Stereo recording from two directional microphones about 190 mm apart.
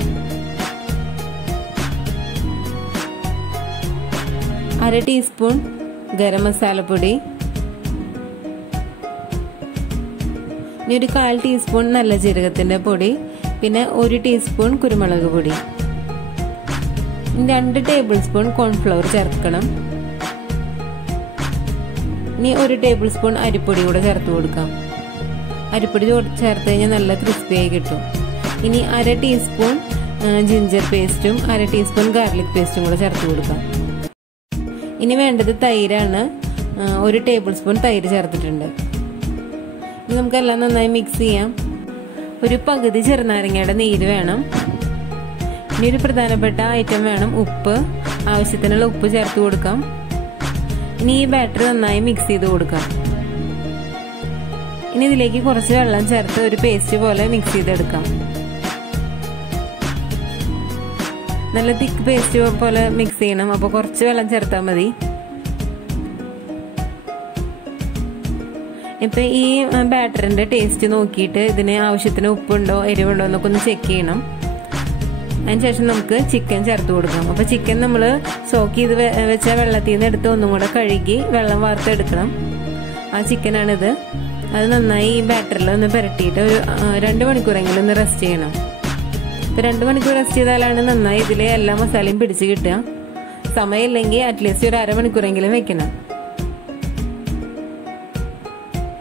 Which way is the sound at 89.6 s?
30° right (ahead or behind).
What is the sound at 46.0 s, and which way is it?
Speech, 35° right (ahead or behind).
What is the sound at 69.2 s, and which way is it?
Speech, 35° right (ahead or behind).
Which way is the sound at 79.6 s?
35° right (ahead or behind).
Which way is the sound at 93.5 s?
30° right (ahead or behind).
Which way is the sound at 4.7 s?
35° right (ahead or behind).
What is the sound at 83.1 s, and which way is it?
Speech, 35° right (ahead or behind).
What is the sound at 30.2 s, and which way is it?
Music, 35° right (ahead or behind).